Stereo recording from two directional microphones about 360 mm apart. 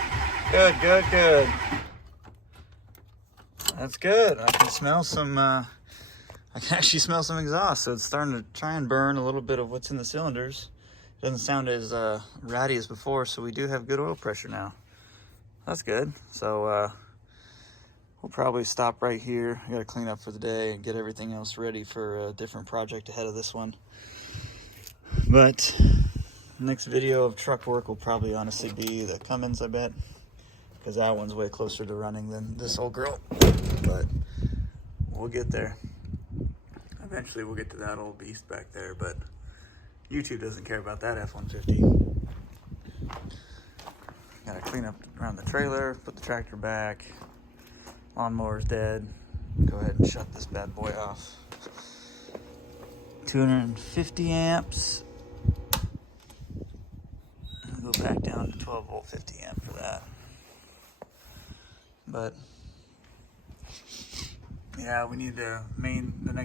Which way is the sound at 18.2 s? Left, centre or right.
Centre.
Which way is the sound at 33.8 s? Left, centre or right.
Centre.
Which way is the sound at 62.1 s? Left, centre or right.
Centre.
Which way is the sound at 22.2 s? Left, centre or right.
Centre.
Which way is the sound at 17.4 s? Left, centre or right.
Centre.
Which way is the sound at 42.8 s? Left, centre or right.
Centre.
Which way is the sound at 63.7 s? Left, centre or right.
Centre.